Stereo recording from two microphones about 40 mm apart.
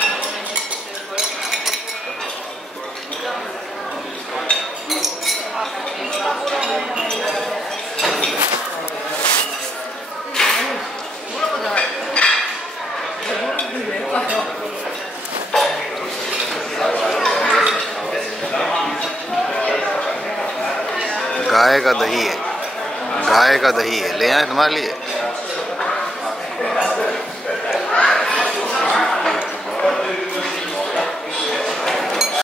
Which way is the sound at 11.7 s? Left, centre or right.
Left.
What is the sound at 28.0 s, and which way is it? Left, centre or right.
Children playing, centre.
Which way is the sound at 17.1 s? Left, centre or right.
Centre.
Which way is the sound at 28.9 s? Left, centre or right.
Centre.